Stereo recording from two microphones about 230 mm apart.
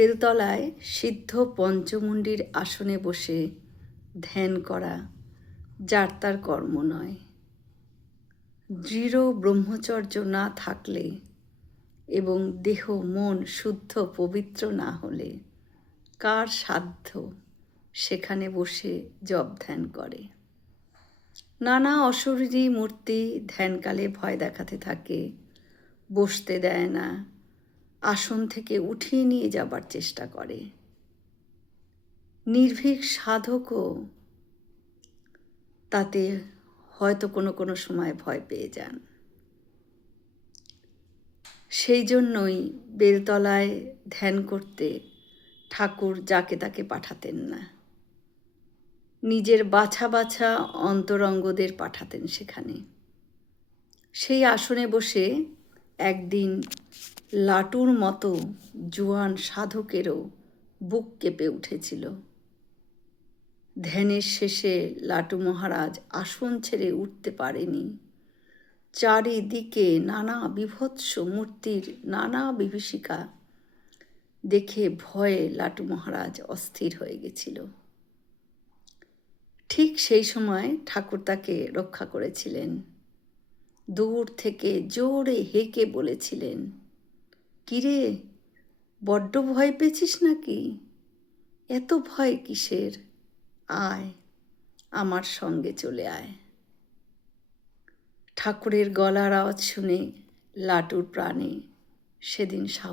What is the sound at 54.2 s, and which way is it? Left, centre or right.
A woman's voice, centre.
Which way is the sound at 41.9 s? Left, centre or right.
Centre.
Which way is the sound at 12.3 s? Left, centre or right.
Centre.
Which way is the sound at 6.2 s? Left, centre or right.
Centre.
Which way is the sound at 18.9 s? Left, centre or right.
Centre.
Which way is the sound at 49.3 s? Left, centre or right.
Centre.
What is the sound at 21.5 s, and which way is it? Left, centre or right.
Speech, centre.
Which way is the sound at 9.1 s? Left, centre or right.
Centre.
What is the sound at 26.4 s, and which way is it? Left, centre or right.
Speech, centre.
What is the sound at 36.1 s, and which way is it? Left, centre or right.
Speech, centre.